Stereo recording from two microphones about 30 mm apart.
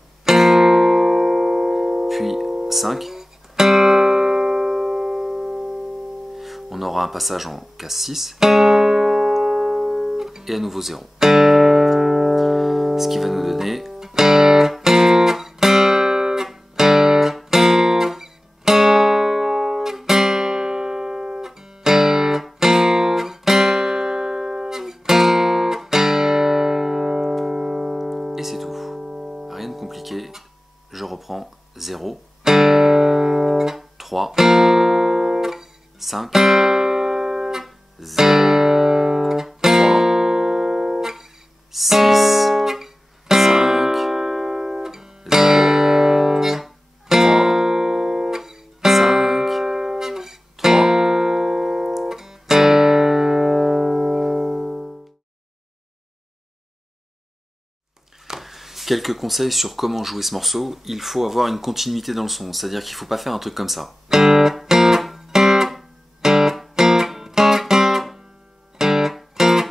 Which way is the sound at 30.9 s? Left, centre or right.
Centre.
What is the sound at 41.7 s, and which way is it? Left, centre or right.
Music, centre.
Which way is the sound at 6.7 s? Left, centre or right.
Centre.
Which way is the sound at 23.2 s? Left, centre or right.
Centre.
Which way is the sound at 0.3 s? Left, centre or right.
Centre.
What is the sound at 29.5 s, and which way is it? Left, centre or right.
Music, centre.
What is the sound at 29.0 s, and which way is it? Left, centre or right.
Music, right.